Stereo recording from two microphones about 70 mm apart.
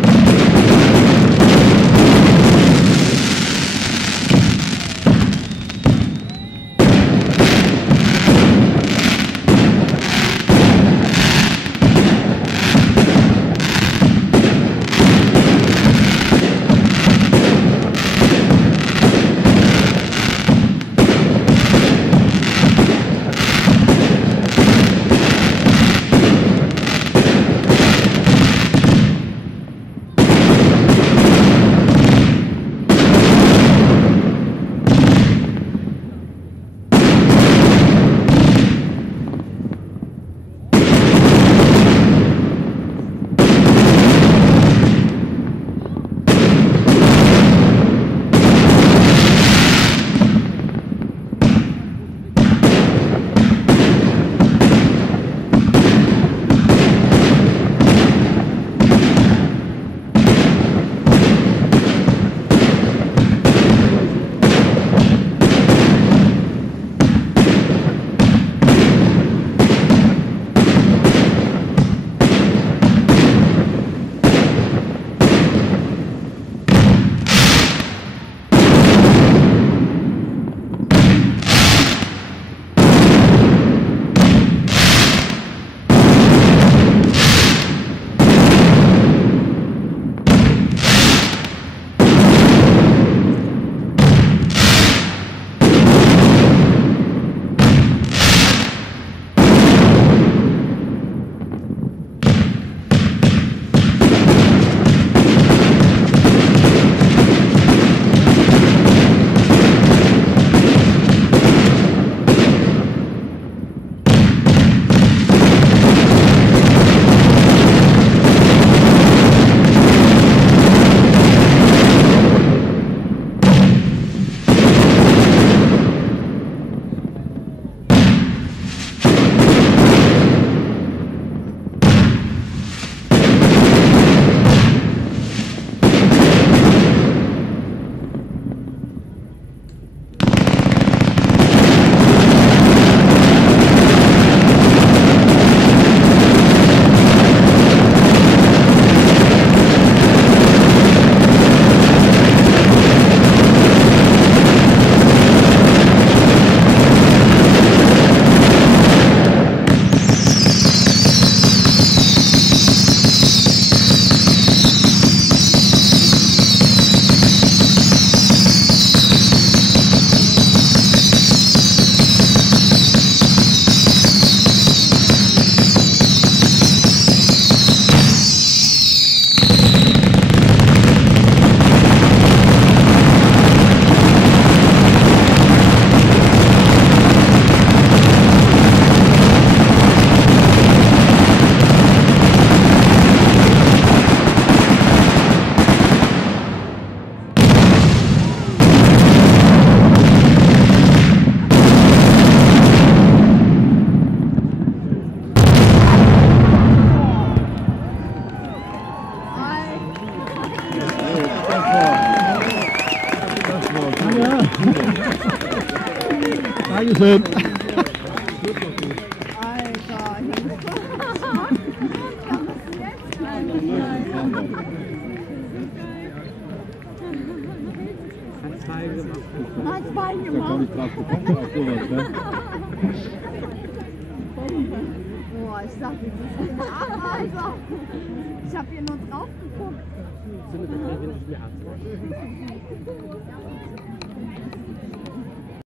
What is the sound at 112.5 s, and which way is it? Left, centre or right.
Fireworks, centre.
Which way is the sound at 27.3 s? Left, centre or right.
Centre.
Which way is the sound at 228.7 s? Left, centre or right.
Left.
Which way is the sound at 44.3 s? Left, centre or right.
Centre.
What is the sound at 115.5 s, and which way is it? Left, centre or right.
Artillery fire, centre.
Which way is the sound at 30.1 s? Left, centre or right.
Left.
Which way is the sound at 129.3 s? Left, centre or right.
Left.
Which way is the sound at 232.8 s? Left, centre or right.
Centre.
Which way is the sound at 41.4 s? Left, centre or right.
Centre.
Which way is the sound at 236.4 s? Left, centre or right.
Left.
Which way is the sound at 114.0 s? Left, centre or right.
Centre.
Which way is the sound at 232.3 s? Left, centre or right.
Left.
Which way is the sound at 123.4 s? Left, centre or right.
Centre.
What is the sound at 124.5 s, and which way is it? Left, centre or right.
Artillery fire, left.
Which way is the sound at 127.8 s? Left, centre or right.
Centre.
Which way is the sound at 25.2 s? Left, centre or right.
Centre.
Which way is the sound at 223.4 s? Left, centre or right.
Left.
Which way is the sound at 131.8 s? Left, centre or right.
Centre.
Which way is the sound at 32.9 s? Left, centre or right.
Centre.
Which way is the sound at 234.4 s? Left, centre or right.
Left.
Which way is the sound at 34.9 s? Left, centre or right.
Centre.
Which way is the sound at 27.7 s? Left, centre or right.
Centre.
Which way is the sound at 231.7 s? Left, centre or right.
Left.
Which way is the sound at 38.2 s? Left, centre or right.
Centre.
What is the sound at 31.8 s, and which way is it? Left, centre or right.
Artillery fire, centre.